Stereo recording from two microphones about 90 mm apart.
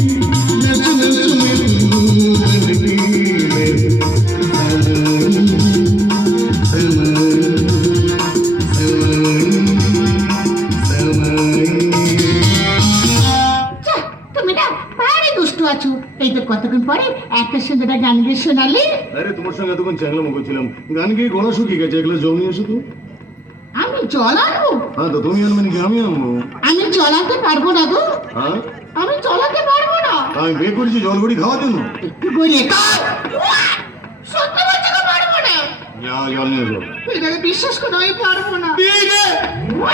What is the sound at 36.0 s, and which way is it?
A woman's voice, 25° left (ahead or behind).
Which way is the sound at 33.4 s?
30° left (ahead or behind).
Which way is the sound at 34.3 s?
30° left (ahead or behind).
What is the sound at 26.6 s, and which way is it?
A woman's voice, 25° left (ahead or behind).